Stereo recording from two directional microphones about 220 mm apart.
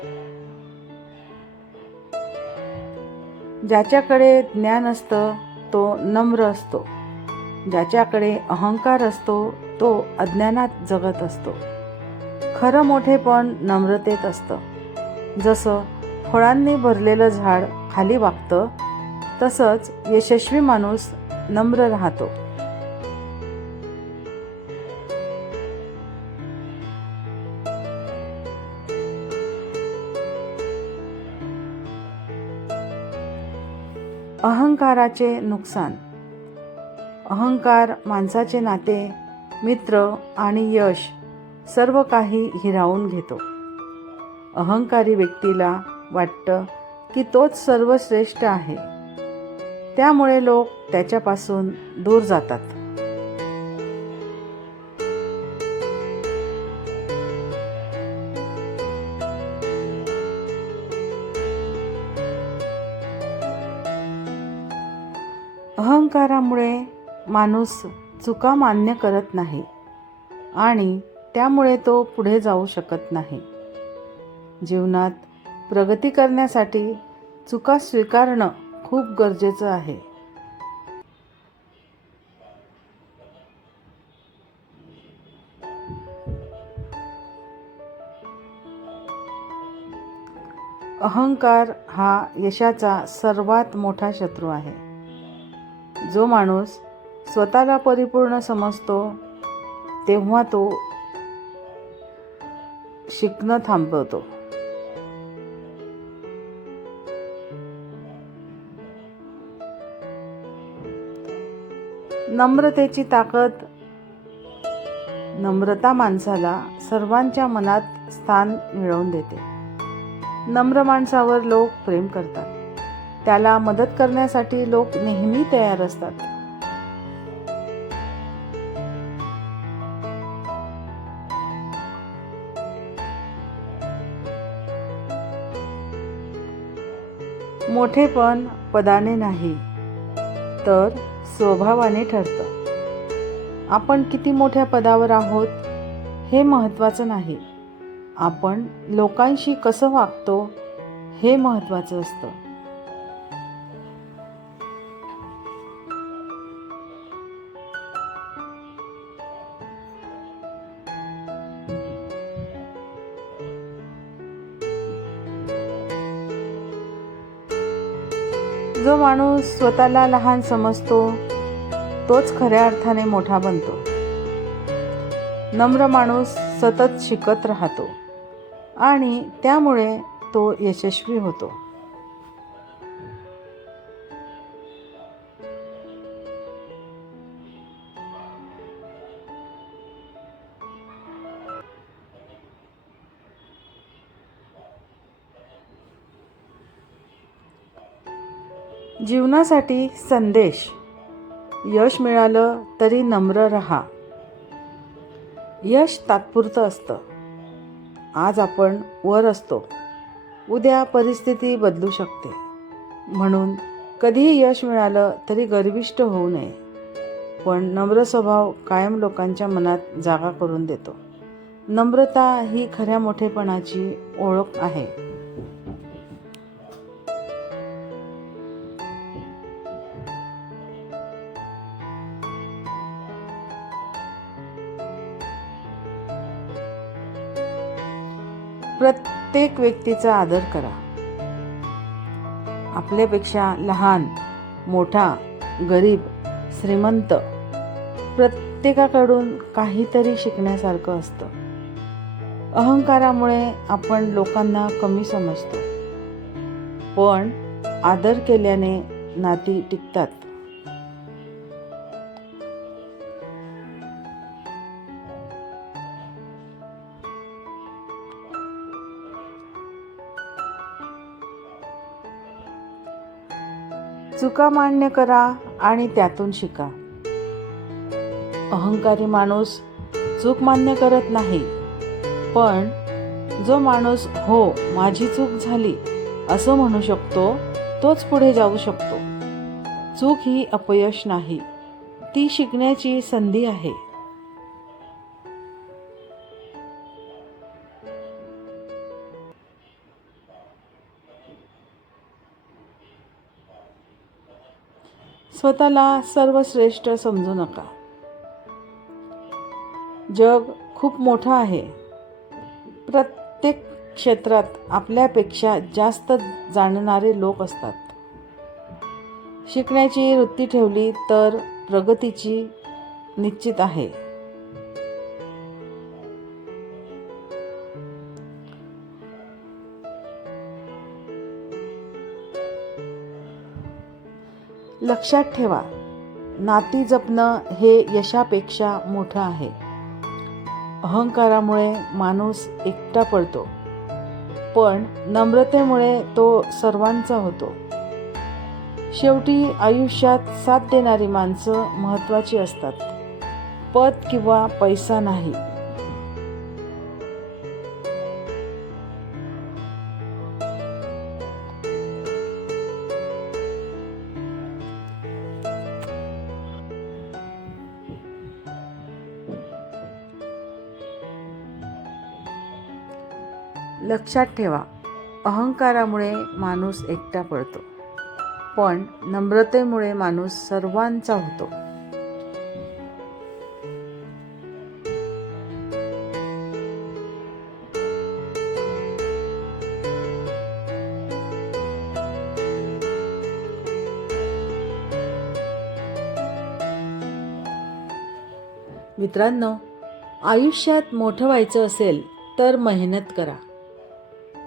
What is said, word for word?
ज्याच्याकडे ज्ञान असतं तो नम्र असतो, ज्याच्याकडे अहंकार असतो तो अज्ञानात जगत असतो. खरं मोठेपण नम्रतेत असतं. जसं फळांनी भरलेलं झाड खाली वाकतं, तसंच यशस्वी माणूस नम्र राहतो. अहंकाराचे नुकसान. अहंकार माणसाचे नाते, मित्र आणि यश सर्व काही हिरावून घेतो. अहंकारी व्यक्तीला वाटतं की तोच सर्वश्रेष्ठ आहे, त्यामुळे लोक त्याच्यापासून दूर जातात. अहंकारामुळे माणूस चुका मान्य करत नाही आणि त्यामुळे तो पुढे जाऊ शकत नाही. जीवनात प्रगती करण्यासाठी चुका स्वीकारणं खूप गरजेचं आहे. अहंकार हा यशाचा सर्वात मोठा शत्रू आहे. जो माणूस स्वतःला परिपूर्ण समजतो तेव्हा तो शिकणं थांबवतो. नम्रतेची ताकद. नम्रता माणसाला सर्वांच्या मनात स्थान मिळवून देते. नम्र माणसावर लोक प्रेम करतात. त्याला मदत करण्यासाठी लोक नेहमी तयार असतात. मोठेपण पदाने नाही तर स्वभावाने ठरतं. आपण किती मोठ्या पदावर आहोत हे महत्त्वाचं नाही, आपण लोकांशी कसं वागतो हे महत्त्वाचं असतं. जो माणूस स्वतःला लहान समजतो तोच खऱ्या अर्थाने मोठा बनतो. नम्र माणूस सतत शिकत राहतो आणि त्यामुळे तो यशस्वी होतो. जीवनासाठी संदेश. यश मिळालं तरी नम्र रहा. यश तात्पुरतं असतं. आज आपण वर असतो, उद्या परिस्थिती बदलू शकते. म्हणून कधीही यश मिळालं तरी गर्विष्ठ होऊ नये. पण नम्र स्वभाव कायम लोकांच्या मनात जागा करून देतो. नम्रता ही खऱ्या मोठेपणाची ओळख आहे. प्रत्येक व्यक्तीचा आदर करा. आपल्यापेक्षा लहान, मोठा, गरीब, श्रीमंत प्रत्येकाकडून काहीतरी शिकण्यासारखं असतं. अहंकारामुळे आपण लोकांना कमी समजतो, पण आदर केल्याने नाती टिकतात. चुका मान्य करा आणि त्यातून शिका. अहंकारी माणूस चूक मान्य करत नाही, पण जो माणूस हो माझी चूक झाली असं म्हणू शकतो तोच पुढे जाऊ शकतो. चूक ही अपयश नाही, ती शिकण्याची संधी आहे. स्वतःला सर्वश्रेष्ठ समजू नका. जग खूप मोठं आहे. प्रत्येक क्षेत्रात आपल्यापेक्षा जास्त जाणणारे लोक असतात. शिकण्याची वृत्ती ठेवली तर प्रगतीची निश्चित आहे. लक्षात ठेवा, नाती जपणं हे यशापेक्षा मोठं आहे. अहंकारामुळे माणूस एकटा पडतो, पण नम्रतेमुळे तो सर्वांचा होतो. शेवटी आयुष्यात साथ देणारी माणसं महत्त्वाची असतात, पद किंवा पैसा नाही. लक्षात ठेवा, अहंकारामुळे माणूस एकटा पडतो, पण नम्रतेमुळे माणूस सर्वांचा होतो. मित्रांनो, आयुष्यात मोठं व्हायचं असेल तर मेहनत करा.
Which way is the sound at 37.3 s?
10° right (ahead or behind).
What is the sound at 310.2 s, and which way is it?
A woman's voice, 20° right (ahead or behind).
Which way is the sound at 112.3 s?
10° right (ahead or behind).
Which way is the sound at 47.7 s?
15° right (ahead or behind).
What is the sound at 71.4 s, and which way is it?
Speech, 15° right (ahead or behind).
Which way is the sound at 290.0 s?
20° right (ahead or behind).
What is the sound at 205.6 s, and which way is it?
Speech, 15° right (ahead or behind).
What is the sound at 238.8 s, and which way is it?
A woman's voice, 15° right (ahead or behind).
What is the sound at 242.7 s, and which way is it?
A woman's voice, 15° right (ahead or behind).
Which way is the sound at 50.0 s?
15° right (ahead or behind).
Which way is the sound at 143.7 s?
20° right (ahead or behind).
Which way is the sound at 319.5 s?
20° right (ahead or behind).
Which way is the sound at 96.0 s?
15° right (ahead or behind).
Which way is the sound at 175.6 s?
10° right (ahead or behind).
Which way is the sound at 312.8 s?
20° right (ahead or behind).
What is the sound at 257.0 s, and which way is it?
Speech, 20° right (ahead or behind).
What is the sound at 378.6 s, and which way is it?
Speech, 15° right (ahead or behind).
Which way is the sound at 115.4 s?
10° right (ahead or behind).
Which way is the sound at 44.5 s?
15° right (ahead or behind).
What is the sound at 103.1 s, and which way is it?
Speech, 15° right (ahead or behind).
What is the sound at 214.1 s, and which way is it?
Speech, 15° right (ahead or behind).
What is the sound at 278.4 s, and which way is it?
Speech, 20° right (ahead or behind).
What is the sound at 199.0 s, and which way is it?
Speech, 10° right (ahead or behind).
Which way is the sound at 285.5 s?
20° right (ahead or behind).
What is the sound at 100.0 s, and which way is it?
Speech, 15° right (ahead or behind).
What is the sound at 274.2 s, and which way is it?
A woman's voice, 10° right (ahead or behind).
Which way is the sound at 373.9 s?
10° right (ahead or behind).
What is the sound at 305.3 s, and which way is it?
A woman's voice, 20° right (ahead or behind).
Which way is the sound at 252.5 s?
20° right (ahead or behind).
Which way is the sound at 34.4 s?
10° right (ahead or behind).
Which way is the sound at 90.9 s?
15° right (ahead or behind).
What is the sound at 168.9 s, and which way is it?
Speech, 10° right (ahead or behind).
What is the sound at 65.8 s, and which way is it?
Music, 15° right (ahead or behind).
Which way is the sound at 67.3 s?
15° right (ahead or behind).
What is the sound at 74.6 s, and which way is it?
Speech, 15° right (ahead or behind).